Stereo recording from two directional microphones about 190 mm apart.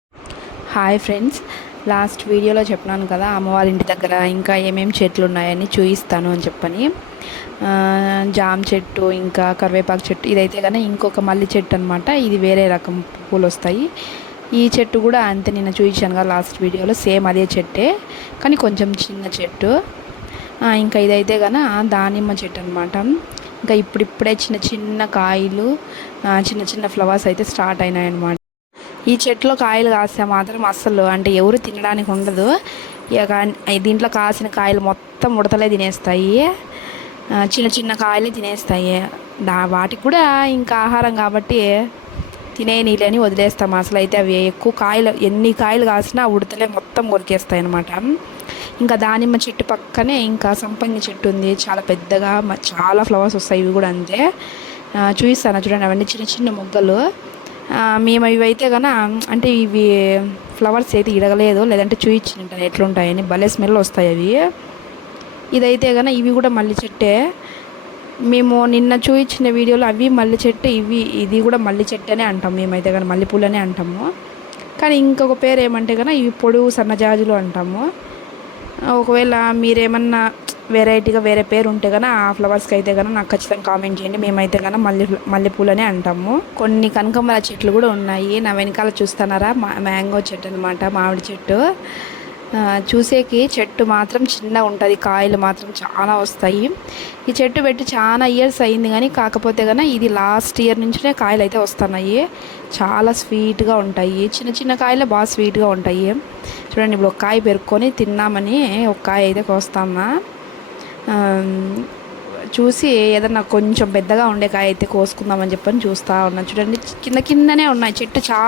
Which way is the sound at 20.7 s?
55° left (ahead or behind).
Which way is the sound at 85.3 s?
55° left (ahead or behind).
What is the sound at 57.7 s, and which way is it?
Speech, 60° left (ahead or behind).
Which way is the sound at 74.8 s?
50° left (ahead or behind).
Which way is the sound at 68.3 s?
55° left (ahead or behind).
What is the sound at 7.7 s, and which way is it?
Speech, 50° left (ahead or behind).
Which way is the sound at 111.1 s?
50° left (ahead or behind).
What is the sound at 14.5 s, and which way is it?
Speech, 50° left (ahead or behind).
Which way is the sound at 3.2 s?
45° left (ahead or behind).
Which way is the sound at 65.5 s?
50° left (ahead or behind).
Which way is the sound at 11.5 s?
50° left (ahead or behind).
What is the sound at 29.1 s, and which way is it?
A woman's voice, 55° left (ahead or behind).